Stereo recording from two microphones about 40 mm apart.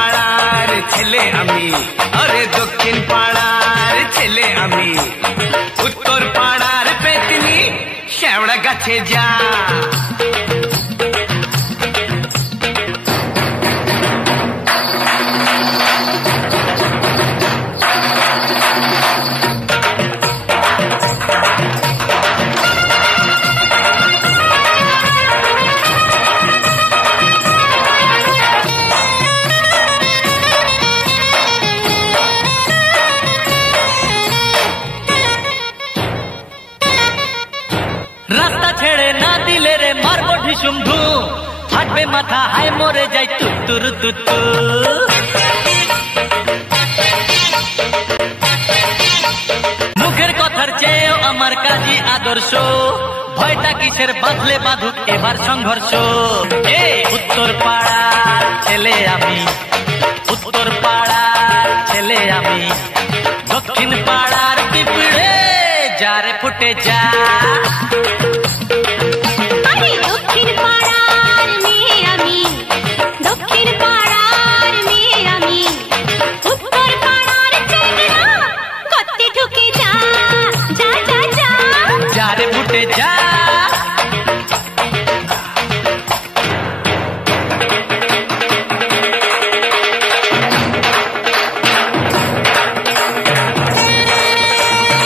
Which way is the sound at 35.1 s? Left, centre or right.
Left.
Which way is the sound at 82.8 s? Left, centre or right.
Left.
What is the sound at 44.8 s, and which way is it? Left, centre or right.
Music, left.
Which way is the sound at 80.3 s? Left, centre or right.
Left.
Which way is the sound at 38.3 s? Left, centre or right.
Left.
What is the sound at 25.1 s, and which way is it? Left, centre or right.
Music, left.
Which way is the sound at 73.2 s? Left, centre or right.
Left.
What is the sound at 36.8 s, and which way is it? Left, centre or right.
Music, left.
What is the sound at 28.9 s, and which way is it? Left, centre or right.
Music, left.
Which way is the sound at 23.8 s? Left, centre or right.
Left.